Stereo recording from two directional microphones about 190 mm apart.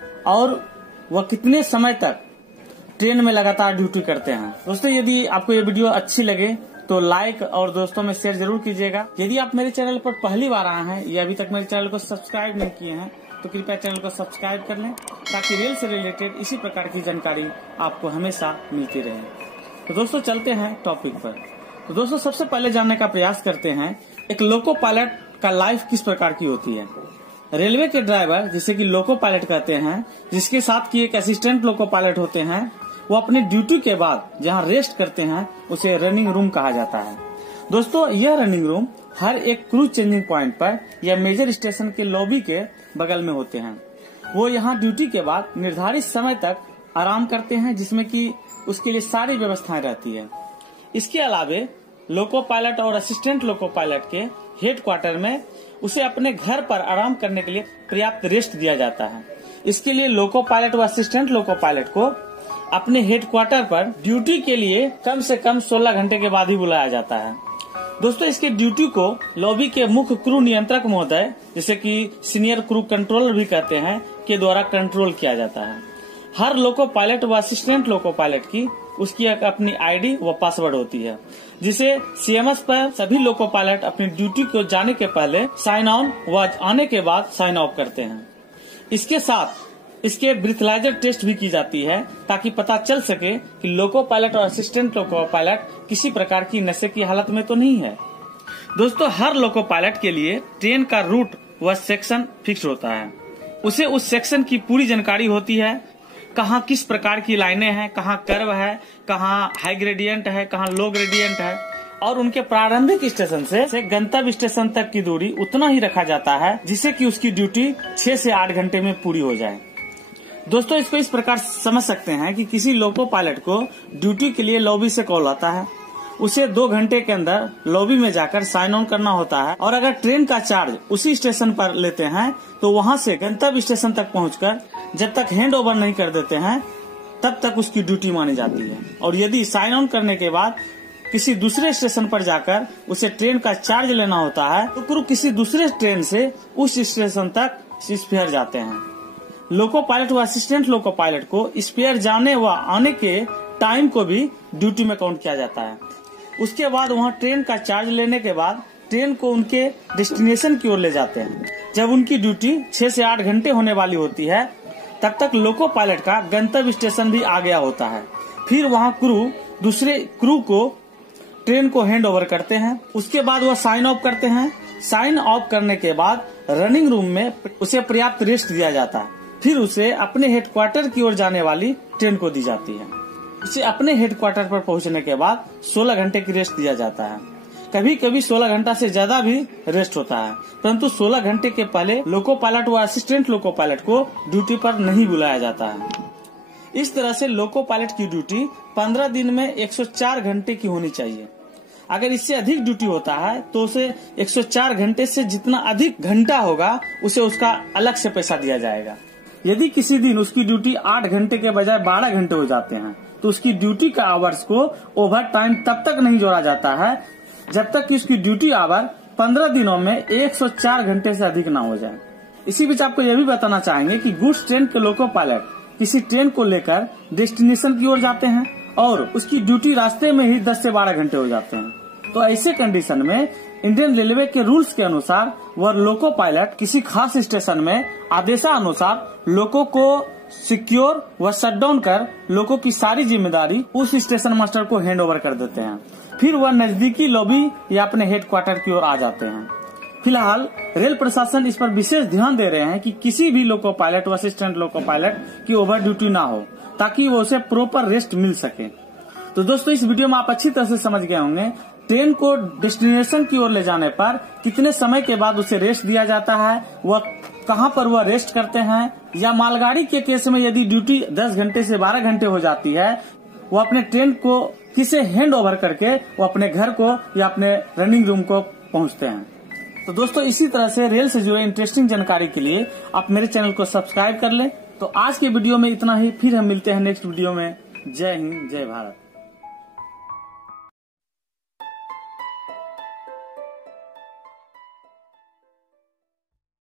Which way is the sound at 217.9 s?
20° right (ahead or behind).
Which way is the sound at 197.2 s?
20° right (ahead or behind).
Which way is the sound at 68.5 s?
20° right (ahead or behind).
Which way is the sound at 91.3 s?
30° right (ahead or behind).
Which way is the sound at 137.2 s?
15° right (ahead or behind).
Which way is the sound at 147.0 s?
20° right (ahead or behind).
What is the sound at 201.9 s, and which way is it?
Speech, 20° right (ahead or behind).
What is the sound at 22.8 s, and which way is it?
Speech, 20° right (ahead or behind).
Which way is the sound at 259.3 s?
10° right (ahead or behind).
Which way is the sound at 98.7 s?
Centre (ahead or behind).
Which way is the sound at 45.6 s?
20° right (ahead or behind).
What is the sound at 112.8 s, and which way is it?
Speech, 20° left (ahead or behind).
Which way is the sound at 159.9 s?
15° right (ahead or behind).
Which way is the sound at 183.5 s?
15° right (ahead or behind).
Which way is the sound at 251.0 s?
15° right (ahead or behind).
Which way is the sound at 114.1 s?
10° right (ahead or behind).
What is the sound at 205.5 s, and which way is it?
Speech, 20° right (ahead or behind).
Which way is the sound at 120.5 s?
10° right (ahead or behind).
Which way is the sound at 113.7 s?
10° right (ahead or behind).